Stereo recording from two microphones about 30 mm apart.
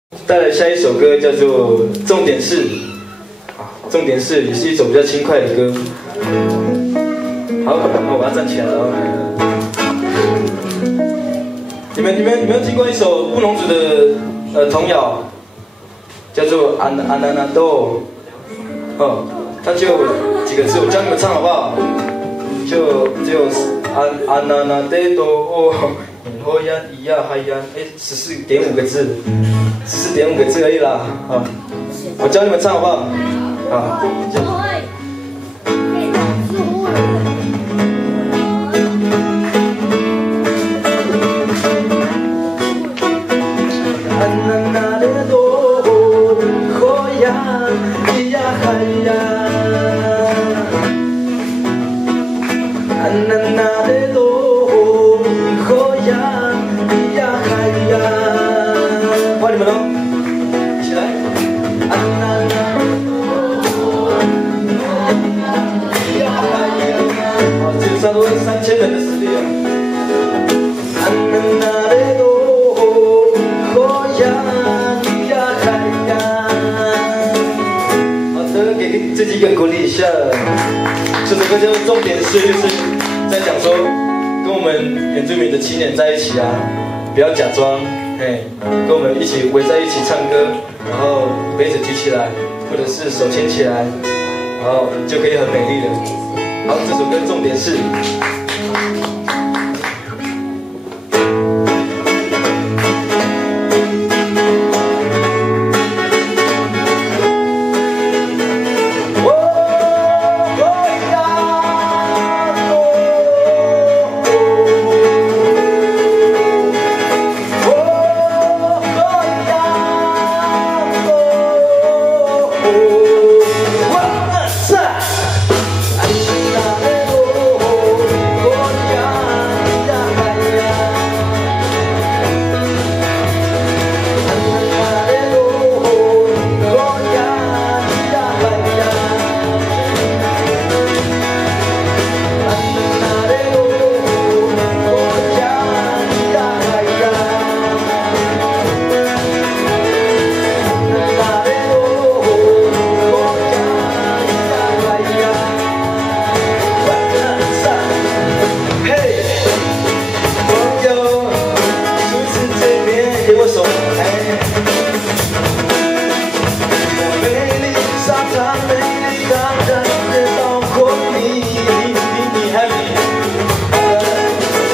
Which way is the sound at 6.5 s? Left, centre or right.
Centre.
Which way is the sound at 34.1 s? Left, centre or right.
Centre.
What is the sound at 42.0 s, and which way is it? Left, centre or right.
Music, centre.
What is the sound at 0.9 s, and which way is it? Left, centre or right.
A man's voice, centre.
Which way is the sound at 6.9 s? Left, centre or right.
Centre.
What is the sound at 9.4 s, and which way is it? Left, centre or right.
Music, centre.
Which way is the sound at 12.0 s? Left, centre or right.
Centre.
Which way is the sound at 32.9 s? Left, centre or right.
Centre.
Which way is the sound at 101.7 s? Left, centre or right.
Centre.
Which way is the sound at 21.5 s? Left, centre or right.
Centre.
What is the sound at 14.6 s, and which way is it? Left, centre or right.
A man's voice, centre.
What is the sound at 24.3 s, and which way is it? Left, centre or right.
Mantra, centre.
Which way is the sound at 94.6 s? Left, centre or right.
Centre.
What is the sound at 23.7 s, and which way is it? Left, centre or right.
Music, centre.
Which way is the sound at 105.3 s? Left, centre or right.
Centre.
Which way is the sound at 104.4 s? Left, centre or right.
Centre.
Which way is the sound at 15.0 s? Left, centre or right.
Centre.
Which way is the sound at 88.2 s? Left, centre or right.
Centre.